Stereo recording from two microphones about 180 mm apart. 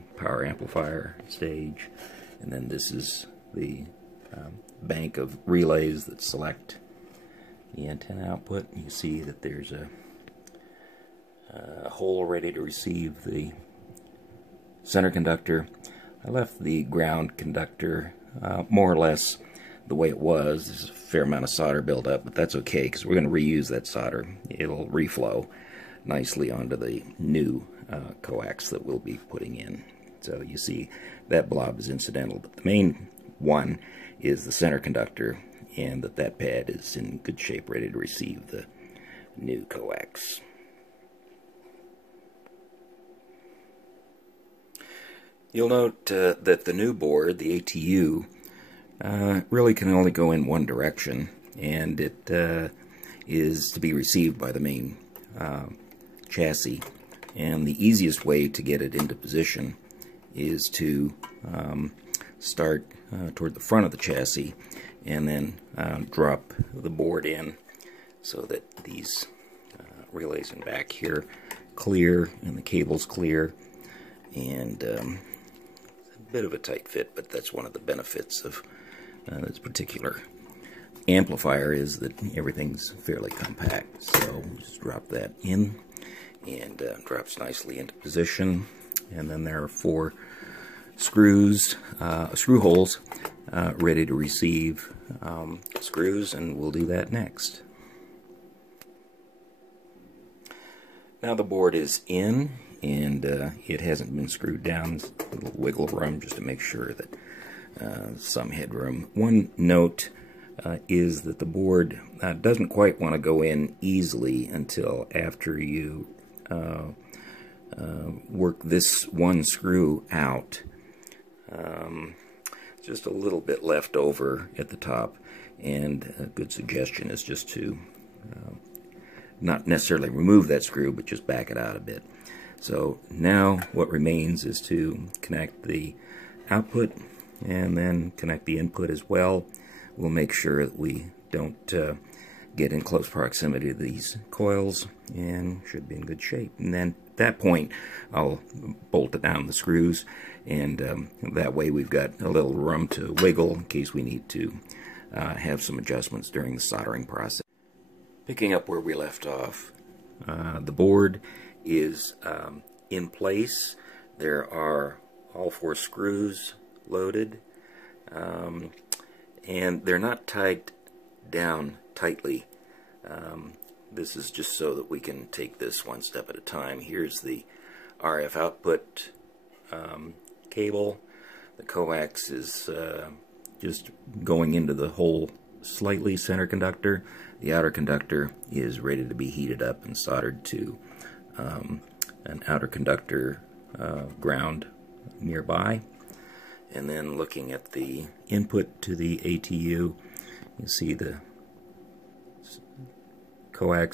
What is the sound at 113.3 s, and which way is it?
Speech, 10° right (ahead or behind).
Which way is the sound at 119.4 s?
15° right (ahead or behind).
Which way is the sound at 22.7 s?
5° right (ahead or behind).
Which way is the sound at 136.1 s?
15° right (ahead or behind).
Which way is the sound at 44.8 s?
10° right (ahead or behind).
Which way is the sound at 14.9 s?
15° right (ahead or behind).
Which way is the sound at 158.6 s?
5° right (ahead or behind).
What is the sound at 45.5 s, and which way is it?
Speech, 10° right (ahead or behind).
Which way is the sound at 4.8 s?
15° right (ahead or behind).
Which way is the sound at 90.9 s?
5° left (ahead or behind).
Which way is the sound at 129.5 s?
10° right (ahead or behind).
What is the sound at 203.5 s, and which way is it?
Speech, 15° right (ahead or behind).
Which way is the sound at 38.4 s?
5° right (ahead or behind).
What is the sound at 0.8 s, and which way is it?
Speech, 15° right (ahead or behind).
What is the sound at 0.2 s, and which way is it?
Speech, centre (ahead or behind).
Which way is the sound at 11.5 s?
20° right (ahead or behind).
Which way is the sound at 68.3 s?
5° left (ahead or behind).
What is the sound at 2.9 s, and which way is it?
Speech, 10° right (ahead or behind).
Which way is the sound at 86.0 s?
Centre (ahead or behind).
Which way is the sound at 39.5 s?
10° right (ahead or behind).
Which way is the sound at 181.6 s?
15° right (ahead or behind).